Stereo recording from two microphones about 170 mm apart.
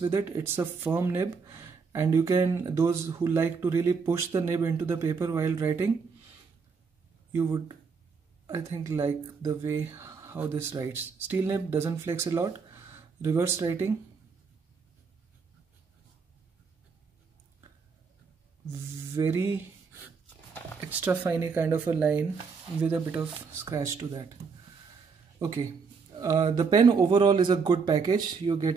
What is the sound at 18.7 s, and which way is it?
Speech, 15° right (ahead or behind).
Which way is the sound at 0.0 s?
15° right (ahead or behind).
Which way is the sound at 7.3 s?
15° right (ahead or behind).